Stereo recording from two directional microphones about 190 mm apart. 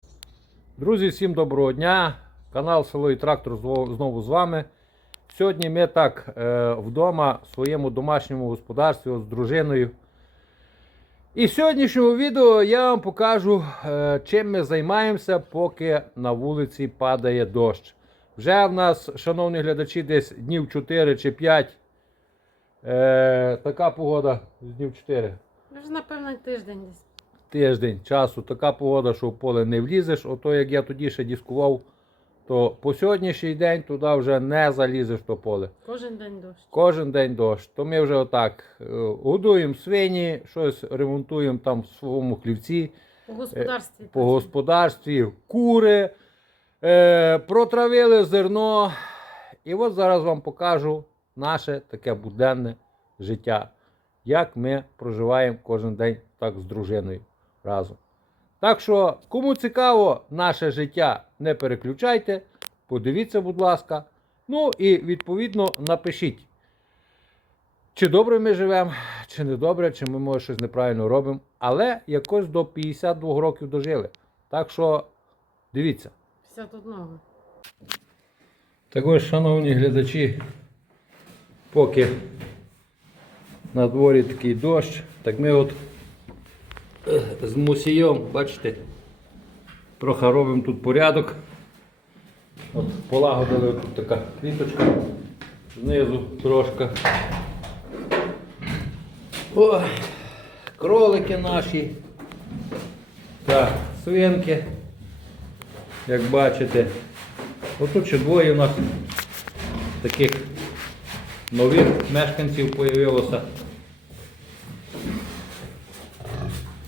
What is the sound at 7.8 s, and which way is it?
Speech, 10° right (ahead or behind).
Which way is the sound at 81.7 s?
Centre (ahead or behind).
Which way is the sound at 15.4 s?
5° right (ahead or behind).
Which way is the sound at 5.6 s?
15° left (ahead or behind).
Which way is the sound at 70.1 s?
Centre (ahead or behind).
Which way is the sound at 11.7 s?
15° left (ahead or behind).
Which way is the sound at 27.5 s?
5° right (ahead or behind).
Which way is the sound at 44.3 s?
5° right (ahead or behind).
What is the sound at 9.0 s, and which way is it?
Speech, 5° right (ahead or behind).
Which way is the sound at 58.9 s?
5° right (ahead or behind).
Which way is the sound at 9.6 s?
5° right (ahead or behind).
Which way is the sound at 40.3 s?
5° right (ahead or behind).